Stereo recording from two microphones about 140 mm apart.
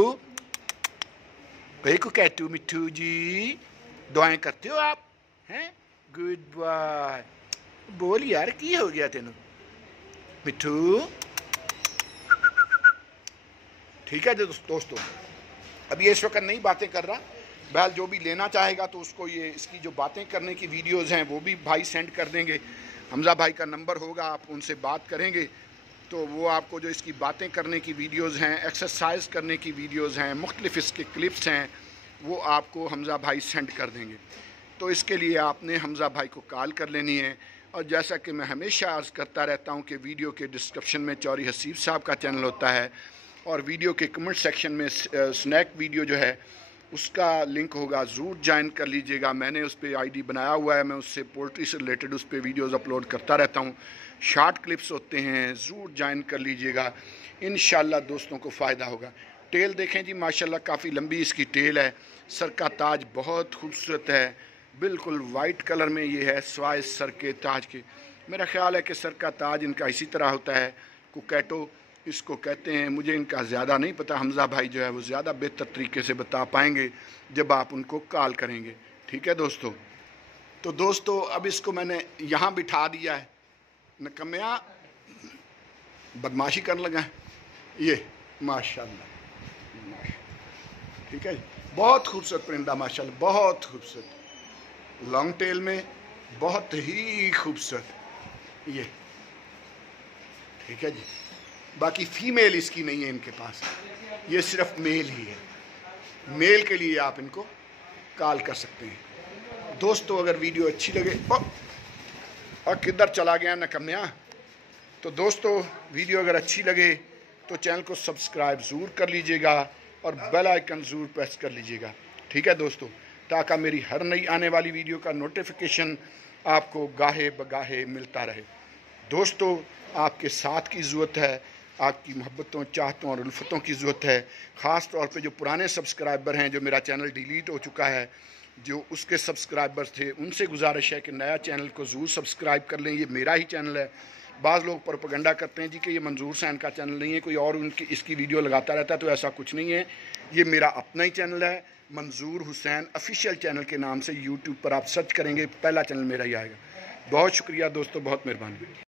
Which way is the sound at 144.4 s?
30° right (ahead or behind).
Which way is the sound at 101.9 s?
Centre (ahead or behind).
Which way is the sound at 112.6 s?
Centre (ahead or behind).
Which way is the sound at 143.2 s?
10° right (ahead or behind).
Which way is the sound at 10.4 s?
25° right (ahead or behind).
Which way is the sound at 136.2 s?
25° right (ahead or behind).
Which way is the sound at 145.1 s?
30° right (ahead or behind).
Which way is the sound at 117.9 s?
10° right (ahead or behind).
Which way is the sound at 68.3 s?
10° right (ahead or behind).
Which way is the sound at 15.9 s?
20° right (ahead or behind).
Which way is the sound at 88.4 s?
10° left (ahead or behind).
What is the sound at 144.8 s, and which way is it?
Speech, 10° right (ahead or behind).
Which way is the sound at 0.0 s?
25° right (ahead or behind).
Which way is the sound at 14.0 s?
20° right (ahead or behind).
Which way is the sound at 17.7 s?
15° right (ahead or behind).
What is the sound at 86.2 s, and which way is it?
A man's voice, centre (ahead or behind).